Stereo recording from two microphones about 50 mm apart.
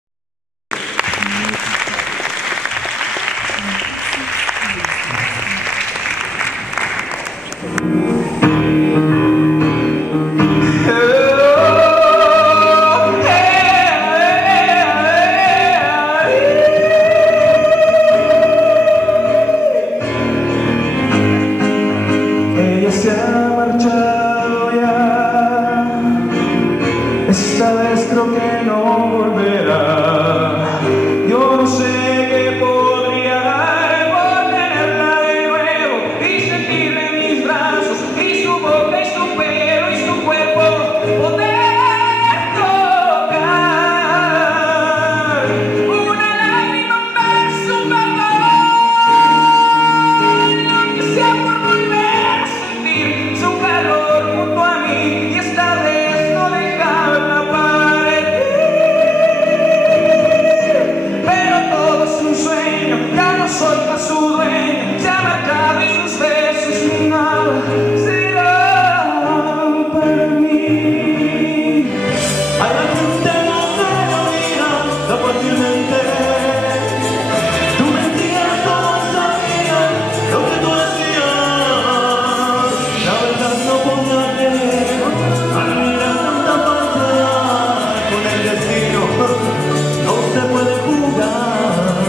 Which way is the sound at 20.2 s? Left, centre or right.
Left.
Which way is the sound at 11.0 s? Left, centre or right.
Left.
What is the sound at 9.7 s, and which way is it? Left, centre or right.
Music, centre.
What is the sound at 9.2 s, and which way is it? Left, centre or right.
Music, left.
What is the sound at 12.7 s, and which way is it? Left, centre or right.
Music, left.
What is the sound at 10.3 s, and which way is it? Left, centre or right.
Music, left.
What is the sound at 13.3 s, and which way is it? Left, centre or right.
Music, left.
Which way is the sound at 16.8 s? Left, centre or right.
Left.